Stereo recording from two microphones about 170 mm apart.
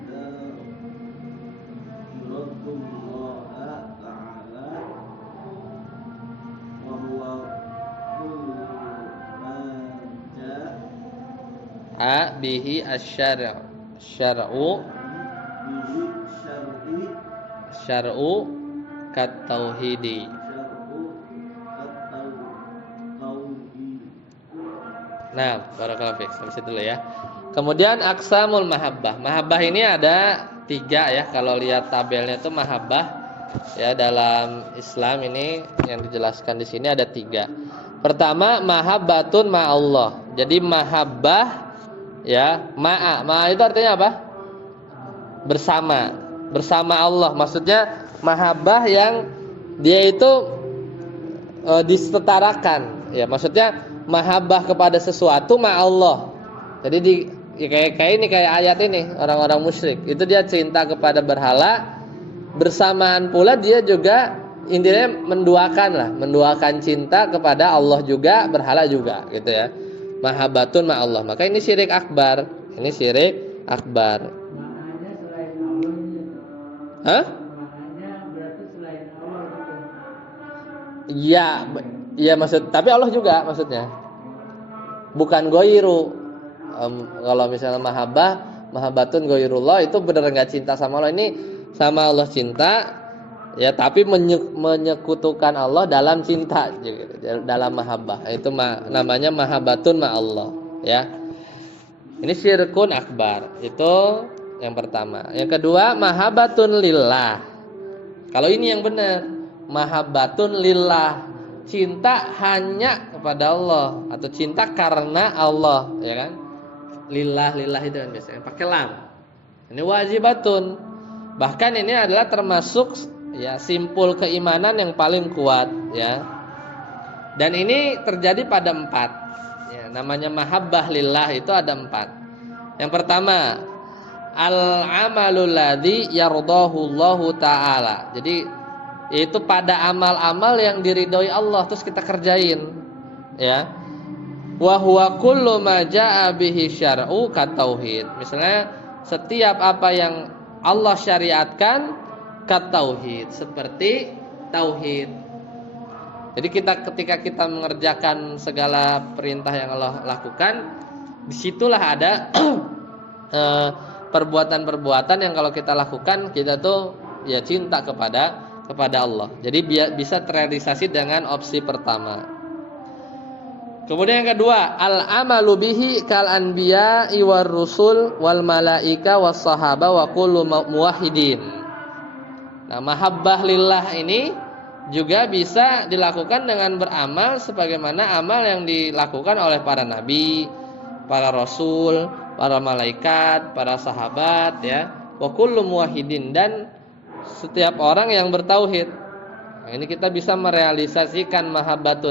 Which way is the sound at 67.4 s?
25° left (ahead or behind).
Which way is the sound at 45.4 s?
30° left (ahead or behind).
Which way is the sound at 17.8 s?
40° left (ahead or behind).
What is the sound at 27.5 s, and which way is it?
A man's voice, 25° left (ahead or behind).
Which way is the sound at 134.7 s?
45° left (ahead or behind).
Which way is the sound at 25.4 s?
45° left (ahead or behind).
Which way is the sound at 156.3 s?
30° left (ahead or behind).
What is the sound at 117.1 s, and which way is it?
A man's voice, 45° left (ahead or behind).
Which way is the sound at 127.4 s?
40° left (ahead or behind).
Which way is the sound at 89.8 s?
25° left (ahead or behind).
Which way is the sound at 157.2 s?
35° left (ahead or behind).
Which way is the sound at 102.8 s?
40° left (ahead or behind).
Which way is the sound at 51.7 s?
30° left (ahead or behind).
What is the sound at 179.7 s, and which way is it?
A man's voice, 20° left (ahead or behind).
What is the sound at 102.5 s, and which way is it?
A man's voice, 20° left (ahead or behind).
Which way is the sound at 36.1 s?
25° left (ahead or behind).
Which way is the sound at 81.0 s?
25° left (ahead or behind).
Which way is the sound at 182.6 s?
30° left (ahead or behind).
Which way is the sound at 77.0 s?
35° left (ahead or behind).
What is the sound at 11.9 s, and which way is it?
A man's voice, 35° left (ahead or behind).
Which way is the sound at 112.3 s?
35° left (ahead or behind).